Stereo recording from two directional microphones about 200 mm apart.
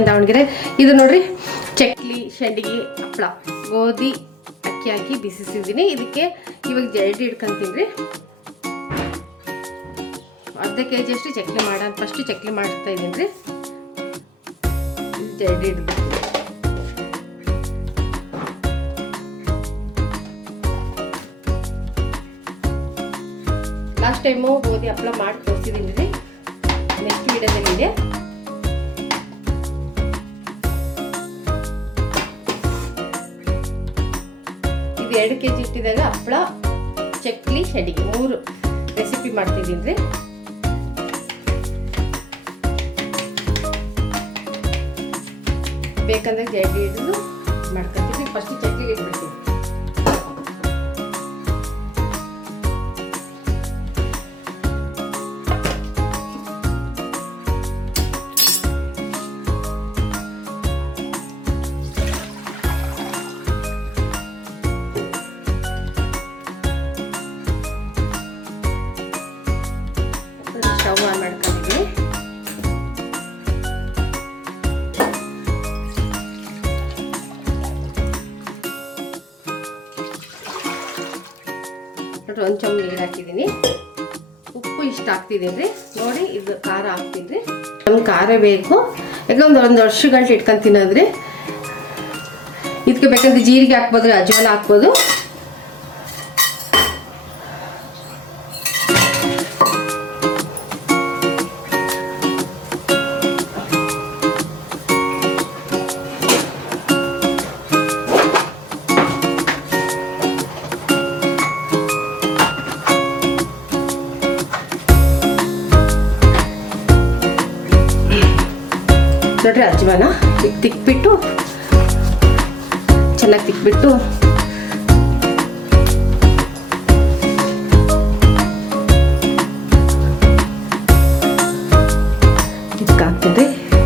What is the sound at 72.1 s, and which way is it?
Music, centre (ahead or behind).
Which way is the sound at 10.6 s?
50° left (ahead or behind).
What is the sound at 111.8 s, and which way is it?
Music, centre (ahead or behind).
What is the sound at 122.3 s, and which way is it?
Music, centre (ahead or behind).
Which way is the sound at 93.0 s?
50° left (ahead or behind).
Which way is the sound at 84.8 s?
55° left (ahead or behind).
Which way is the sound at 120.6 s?
55° left (ahead or behind).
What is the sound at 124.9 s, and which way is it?
Music, centre (ahead or behind).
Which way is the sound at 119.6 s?
55° left (ahead or behind).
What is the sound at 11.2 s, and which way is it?
A woman's voice, 50° left (ahead or behind).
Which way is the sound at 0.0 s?
50° left (ahead or behind).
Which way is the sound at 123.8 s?
50° left (ahead or behind).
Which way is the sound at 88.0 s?
55° left (ahead or behind).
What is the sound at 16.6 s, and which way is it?
Music, centre (ahead or behind).